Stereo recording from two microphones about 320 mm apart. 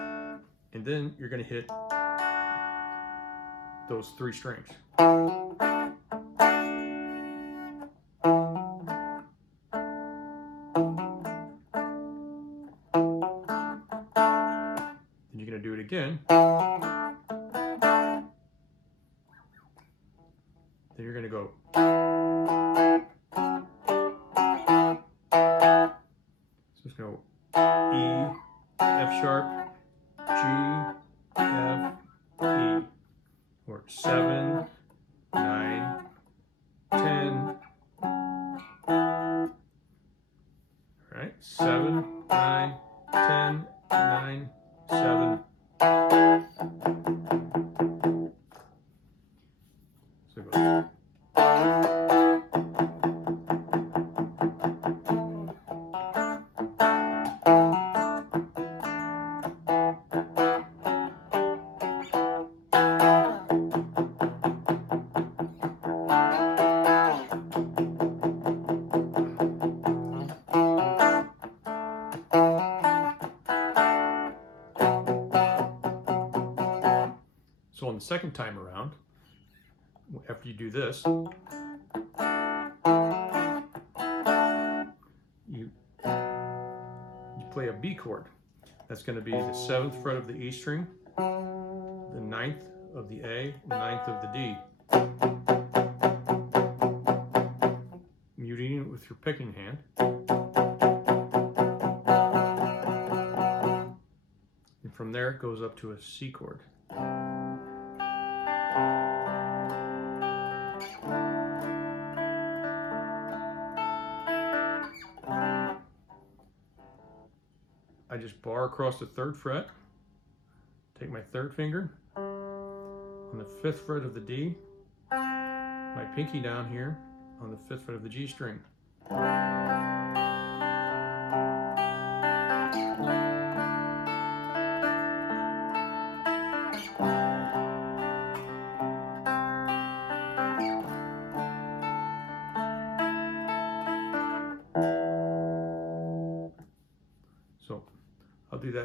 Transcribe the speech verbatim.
and then you're going to hit those three strings. Then you're going to do it again. Then you're going to go. So it's going to go E, F sharp, G, F, E, or seven, nine, ten. All right, seven, nine, ten, nine, seven. So it goes. So on the second time around, after you do this, you, you play a B chord. That's going to be the seventh fret of the E string, the ninth of the A, and the ninth of the D. Muting it with your picking hand. And from there it goes up to a C chord. I just bar across the third fret, take my third finger, on the fifth fret of the D, my pinky down here on the fifth fret of the G string. So I'll do that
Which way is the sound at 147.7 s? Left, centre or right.
Centre.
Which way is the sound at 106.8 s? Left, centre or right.
Centre.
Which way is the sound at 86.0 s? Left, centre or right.
Centre.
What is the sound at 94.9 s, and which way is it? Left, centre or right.
Music, centre.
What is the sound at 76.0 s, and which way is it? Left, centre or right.
Music, centre.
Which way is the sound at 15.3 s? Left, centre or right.
Centre.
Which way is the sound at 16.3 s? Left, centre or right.
Centre.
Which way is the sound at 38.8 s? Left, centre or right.
Centre.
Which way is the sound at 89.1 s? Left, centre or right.
Centre.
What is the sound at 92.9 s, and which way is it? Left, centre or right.
Speech, centre.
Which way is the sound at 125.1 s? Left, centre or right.
Centre.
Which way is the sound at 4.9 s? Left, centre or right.
Centre.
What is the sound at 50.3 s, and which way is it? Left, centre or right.
Music, centre.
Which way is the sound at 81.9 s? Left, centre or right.
Centre.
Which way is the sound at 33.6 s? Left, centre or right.
Centre.